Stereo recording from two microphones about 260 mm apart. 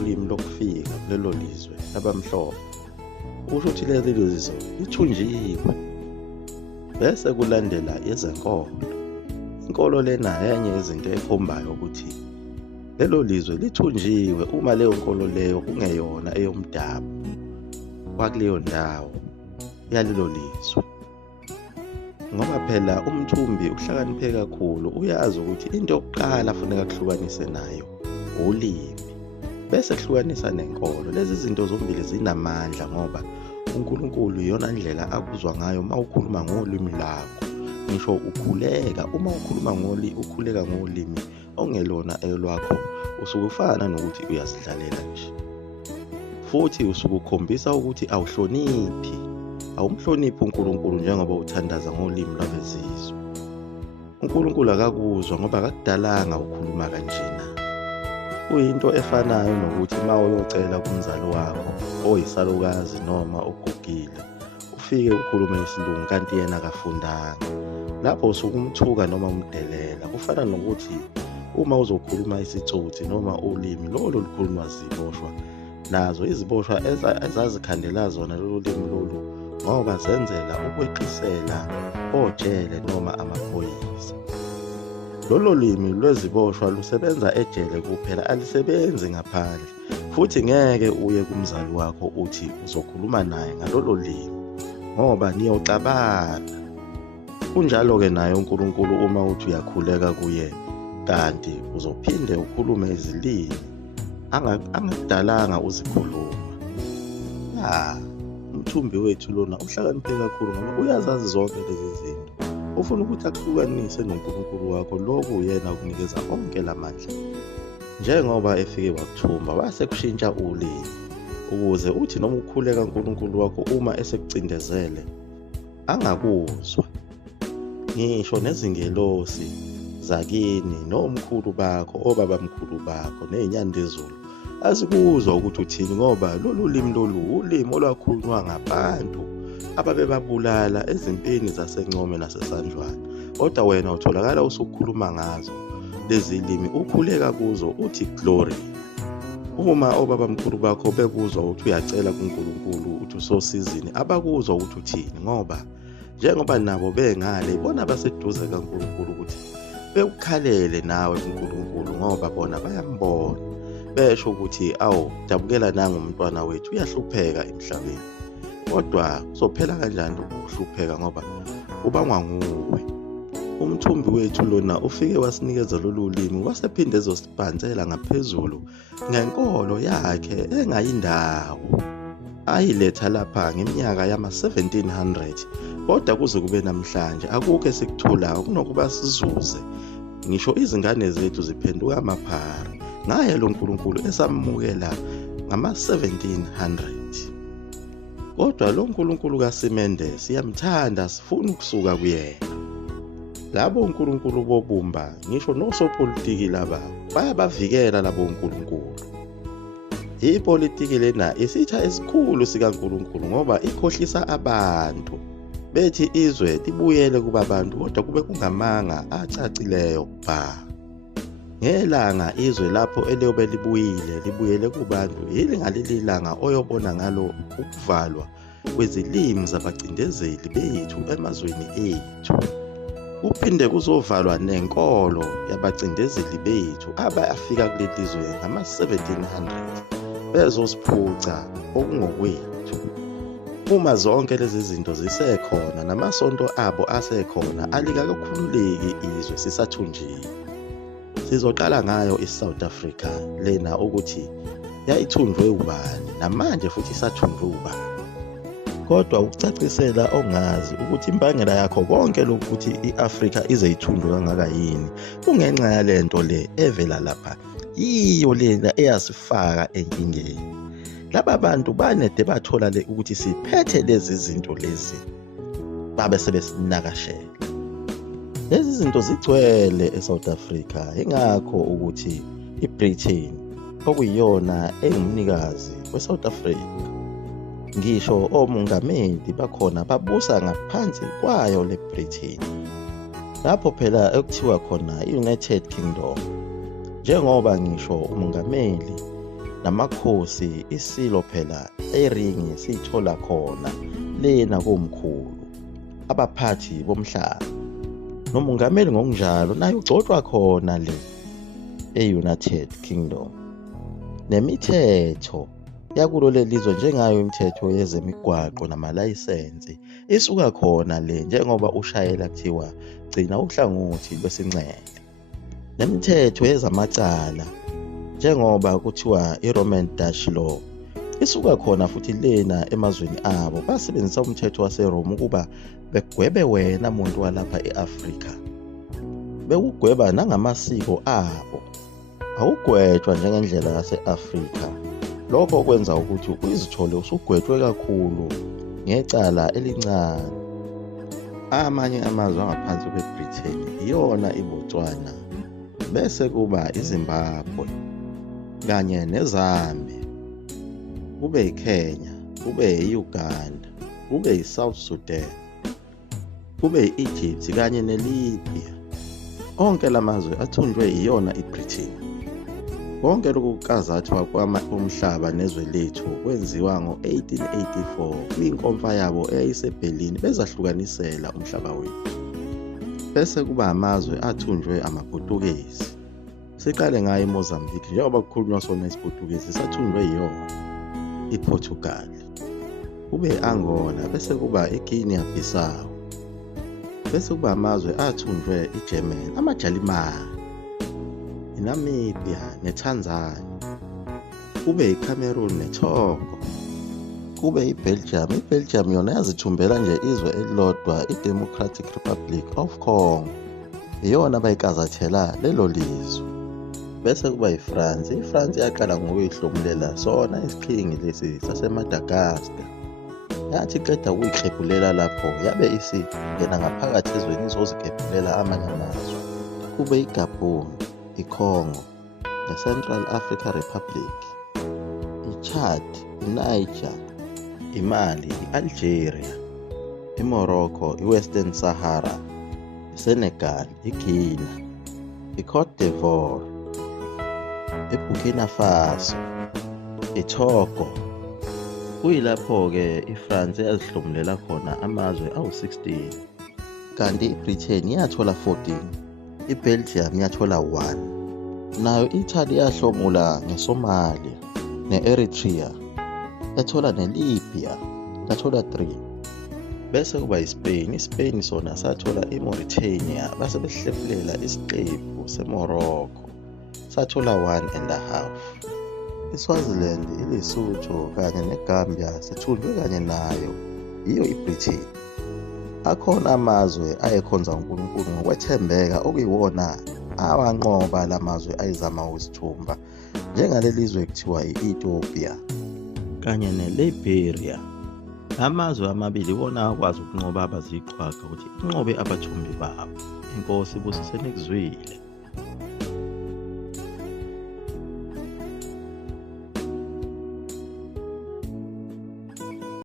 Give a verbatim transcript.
ulimi lokufika kulelo lizwe labamhlophe, kusho ukuthi leli lizwe lithunjiwe. Bese kulandela ezenkolo. Inkolo lena yenye yezinto ekhombayo ukuthi lelo lizwe lithunjiwe uma leyo nkolo leyo kungeyona eyomdabu kwakuleyo ndawo yalelo lizwe. Ngoba phela umthumbi uhlakaniphe kakhulu, uyazi ukuthi into yokuqala kufanele kuhlukanise nayo ulimi, bese kuhlukanisa nenkolo. Lezi zinto zombili zinamandla ngoba uNkulunkulu iyona ndlela akuzwa ngayo mawukhuluma ngolimi lakho. Ngisho ukhuleka uma ukhuluma ngoli ukhuleka ngolimi ongelona elwakho, usukufana nokuthi uyasidlalela nje. Futhi usukukhombisa ukuthi awuhloniphi, awumhloniphi uNkulunkulu njengoba uthandaza ngolimi lwabezizwe. uNkulunkulu akakuzwa ngoba akakudalanga ukhuluma kanjena. Kuyinto efanayo nokuthi uma uyocela kumzali wakho oyisalukazi noma ogugile ufike ukhulume isilungu kanti yena akafundanga, lapho usukumthuka noma umdelela. Kufana nokuthi uma uzokhuluma isitsotsi noma ulimi lolo lukhuluma ziboshwa, nazo iziboshwa ezazikhandela zona lolu limi lolu ngoba zenzela ukweqisela ojele noma amaphoyisa. Lolo limi lweziboshwa lusebenza ejele kuphela, alisebenzi ngaphandle. Futhi ngeke uye kumzali wakho uthi uzokhuluma naye ngalolo limi ngoba niyoxabana. Kunjalo-ke naye uNkulunkulu uma uthi uyakhuleka kuye kanti uzophinde ukhulume izilimi angakudalanga uzikhuluma. Ya, umthumbi wethu lona uhlakaniphe kakhulu ngoba uyazazi zonke lezi zinto. Ufuna ukuthi akuhlukanise noNkulunkulu wakho, lokhu yena ukunikeza onke lamandla. Njengoba efike wakuthumba wase kushintsha ulimi ukuze uthi noma ukhuleka uNkulunkulu wakho uma esekucindezele angakuzwa. Ngisho nezingelosi zakini nomkhulu bakho, obabamkhulu bakho nezinyandezulu azikuzwa ukuthi uthini ngoba lolu limi lolu ulimi olwakhulunywa ngabantu ababebabulala ezimpini zaseNcome naseSanjwana. Kodwa wena utholakala usukhuluma ngazo lezi limi, ukhuleka kuzo uthi glory. Uma obabamkhulu bakho bekuzwa ukuthi uyacela kuNkulunkulu uthi usosizini, abakuzwa ukuthi uthini ngoba njengoba nabo bengale bona baseduze kaNkulunkulu ukuthi bekukhalele nawe kuNkulunkulu ngoba bona bayambona, besho ukuthi awu dabukela nanga umntwana wethu uyahlupheka emhlabeni. Kodwa kuzophela kanjani ukuhlupheka ngoba ubangwa nguwe. Umthumbi wethu lona ufike wasinikeza lolu limi, wasephinde ezosibhansela ngaphezulu ngenkolo yakhe engayindawo. Ayiletha lapha ngeminyaka yama seventeen hundred, kodwa kuze kube namhlanje akukho esikuthola kunokuba sizuze. Ngisho izingane zethu ziphenduka amaphara ngaye lo nkulunkulu esamukela ngama seventeen hundred. Kodwa lo nkulunkulu kaSimende siyamthanda, sifuna ukusuka kuyena. Labo nkulunkulu bobumba ngisho nosopolitiki laba bayabavikela labo nkulunkulu. Ipolitiki lena isitha esikhulu sikaNkulunkulu ngoba ikhohlisa abantu. Bethi izwe libuyele kuba abantu kodwa kube kungamanga acacileyo ba. Ngelanga izwe lapho eliyobe libuyile libuyele kubantu ilingalililanga oyobona ngalo ukuvalwa kwezilimi zabacindezeli bethu emazweni ethu. Kuphinde kuzovalwa nenkolo yabacindezeli bethu abafika kulelizwe ngama seventeen hundred bezosiphuca okungokwethu. Uma zonke lezi zinto zisekhona namasonto abo asekhona alikakhululeki izwe sisathunjiwe. Sizoqala ngayo iSouth Africa lena ukuthi yayithunjwe ubani namanje futhi isathunjwe ubani. Kodwa ukucacisela ongazi ukuthi imbangela yakho konke lokuthi iAfrica ize ithunjwe kangaka yini kungenxa yalento le evela lapha, yiyo lena eyasifaka enkingeni. Laba bantu banede bathola le ukuthi siphethe lezi zinto lezi. babe sebesinakashela. Lezi zinto zigcwele eSouth Africa, ingakho ukuthi iBritain okuyiyona engumnikazi weSouth Africa. Ngisho omongameli bakhona babusa ngaphansi kwayo le Britain. Lapho phela ekuthiwa khona iUnited Kingdom. Njengoba ngisho umongameli namakhosi isilo phela eringi sithola khona lena komkhulu abaphathi bomhlaba. Nomongameli ngokunjalo naye ugcotshwa khona le eUnited Kingdom. Nemithetho yakulo lelizwe njengayo imithetho yezemigwaqo namalayisensi isuka khona le njengoba ushayela kuthiwa gcina uhlangothi lwesinxele. Nemithetho yezamacala njengoba kuthiwa iRoman Dutch law isuka khona futhi lena emazweni abo basebenzisa umthetho waseRome ukuba begwebe wena umuntu walapha eAfrika. Bekugweba nangamasiko abo. Awugwetshwa njengendlela yase-Afrika. Lokho kwenza ukuthi uzithole usugwetshwe kakhulu ngecala elincane. Amanye amazwe angaphansi kweBritain iyona iBotswana, bese kuba iZimbabwe kanye neZambia, kube iKenya, kube iUganda, kube iSouth Sudan, kube iEgypt kanye neLibya. Onke lamazwe athunjwe iyona iBritain. Konke lokukazathwa kwamhlaba nezwe lethu kwenziwa ngo eighteen eighty-four kwinkomfa yabo eyayiseBerlin bezahlukanisela umhlaba wethu. Bese kuba amazwe athunjwe amaPortuguese. Siqale ngayo eMozambique njengoba kukhulunywa sona isiPortuguese sathunjwe yiyona iPortugal. Kube Angola bese kuba iGuinea Bissau. Bese kuba amazwe athunjwe iGerman, amaJalimane, iNamibia neTanzania, kube iCameroon neTogo, kube iBelgium. iBelgium yona yazithumbela nje izwe elilodwa, iDemocratic Republic of Congo, iyona bayikazathela lelo lizwe. Bese kuba iFrance. iFrance yaqala ngokuyihlomulela sona isiqhingi lesi saseMadagascar. Yathi qeda ukuyiklephulela lapho yabe isingena ngaphakathi ezweni izoziklephulela amanye amazwe. Kube iGabon, iCongo, iCentral Africa Republic, iChad, iNiger, iMali, iAlgeria, iMorocco, iWestern Sahara, iSenegal, iGuinea, iCote d'Ivoire, iBurkina Faso, iTogo. Kuyilapho-ke iFrance yazihlumulela khona amazwe awu sixteen, kanti iBritain yathola fourteen, iBelgium yathola one, nayo iItaly yahlomula ngeSomalia ne-Eritrea, yathola neLibya, yathola three. Bese kuba iSpain. iSpain sona sathola iMauritania base behlephlela isiqephu seMorocco, sathola one and a half. iSwaziland, iLesotho kanye neGambia sithunjwe kanye nayo iyo iBritain. Akhona amazwe ayekhonza uNkulunkulu ngokwethembeka okuyiwona awanqoba lamazwe ayizama ukusithumba, njengalelizwe kuthiwa iEthiopia kanye neLiberia. Amazwe amabili wona akwazi ukunqoba abaziqhwaga ukuthi inqobe abathumbi babo. Inkosi ibusiseni kuzwile.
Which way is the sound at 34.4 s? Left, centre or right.
Left.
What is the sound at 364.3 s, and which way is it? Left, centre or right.
Speech, left.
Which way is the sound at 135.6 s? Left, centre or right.
Left.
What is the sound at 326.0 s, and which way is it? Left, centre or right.
Speech, left.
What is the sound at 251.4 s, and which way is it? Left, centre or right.
Speech, left.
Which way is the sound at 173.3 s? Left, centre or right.
Centre.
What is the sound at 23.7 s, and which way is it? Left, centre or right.
Speech, left.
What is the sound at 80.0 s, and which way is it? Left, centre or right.
Speech, centre.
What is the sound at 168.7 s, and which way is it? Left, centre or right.
Speech, left.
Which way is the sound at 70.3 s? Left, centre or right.
Left.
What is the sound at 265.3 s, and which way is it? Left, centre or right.
Speech, left.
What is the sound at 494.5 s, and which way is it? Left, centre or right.
Speech, centre.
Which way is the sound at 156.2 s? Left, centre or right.
Left.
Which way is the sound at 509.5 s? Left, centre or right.
Centre.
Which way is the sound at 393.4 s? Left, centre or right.
Left.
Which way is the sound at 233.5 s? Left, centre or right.
Left.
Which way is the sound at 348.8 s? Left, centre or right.
Left.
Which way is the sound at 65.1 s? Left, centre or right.
Centre.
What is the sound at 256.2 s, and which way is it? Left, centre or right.
Speech, left.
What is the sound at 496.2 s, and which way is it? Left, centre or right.
Speech, left.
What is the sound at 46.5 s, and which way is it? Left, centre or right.
Speech, left.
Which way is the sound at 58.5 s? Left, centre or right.
Left.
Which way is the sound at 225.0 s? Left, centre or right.
Left.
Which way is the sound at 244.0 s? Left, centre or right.
Left.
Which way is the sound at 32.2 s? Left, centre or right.
Left.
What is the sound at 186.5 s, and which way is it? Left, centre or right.
Speech, left.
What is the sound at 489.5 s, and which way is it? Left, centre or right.
Speech, left.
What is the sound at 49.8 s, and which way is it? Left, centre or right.
Speech, left.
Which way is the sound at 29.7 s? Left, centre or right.
Left.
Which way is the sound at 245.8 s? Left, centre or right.
Left.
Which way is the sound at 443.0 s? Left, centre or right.
Left.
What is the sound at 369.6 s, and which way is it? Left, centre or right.
Speech, left.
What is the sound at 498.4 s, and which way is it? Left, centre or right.
Speech, left.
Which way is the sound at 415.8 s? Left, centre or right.
Centre.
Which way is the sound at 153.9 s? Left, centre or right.
Left.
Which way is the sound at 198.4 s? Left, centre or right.
Left.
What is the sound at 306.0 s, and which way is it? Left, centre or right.
Speech, left.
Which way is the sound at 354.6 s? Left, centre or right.
Left.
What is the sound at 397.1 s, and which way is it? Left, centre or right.
Speech, left.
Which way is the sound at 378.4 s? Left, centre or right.
Left.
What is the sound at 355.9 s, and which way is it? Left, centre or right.
Speech, left.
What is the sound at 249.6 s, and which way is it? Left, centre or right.
Speech, left.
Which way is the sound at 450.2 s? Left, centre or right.
Left.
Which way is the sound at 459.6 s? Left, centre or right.
Left.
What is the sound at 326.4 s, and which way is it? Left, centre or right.
Speech, left.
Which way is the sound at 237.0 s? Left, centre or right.
Left.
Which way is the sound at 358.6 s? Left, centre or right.
Left.